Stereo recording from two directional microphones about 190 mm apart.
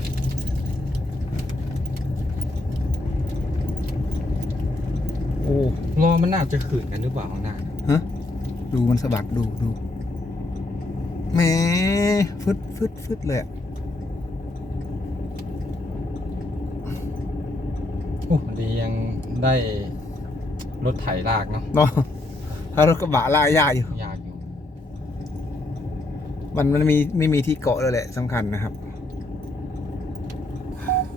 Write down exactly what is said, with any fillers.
โอ้ล้อมันน่าจะขืนกันหรือเปล่าข้างหน้าฮะดูมันสะบัดดูดูแหมฟึดฟึดฟึดเลยโอ้ดียังได้รถไถลากเนาะเนาะถ้ารถกระบะลากยากอยู่ยากอยู่มันมันมีไม่มีที่เกาะเลยแหละสำคัญนะครับ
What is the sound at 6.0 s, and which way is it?
Bird, 45° right (ahead or behind).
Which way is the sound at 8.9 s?
20° left (ahead or behind).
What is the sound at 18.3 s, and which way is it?
Speech, 45° right (ahead or behind).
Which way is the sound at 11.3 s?
20° left (ahead or behind).